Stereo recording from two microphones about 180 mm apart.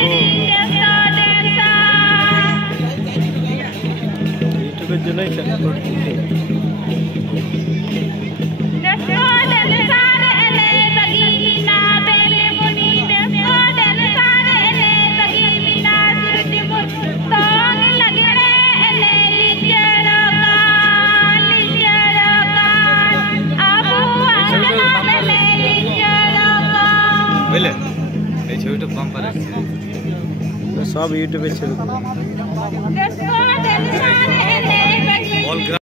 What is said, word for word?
सब यूट्यूब पे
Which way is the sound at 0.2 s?
90° left.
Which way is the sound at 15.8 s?
15° left (ahead or behind).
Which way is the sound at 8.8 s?
20° left (ahead or behind).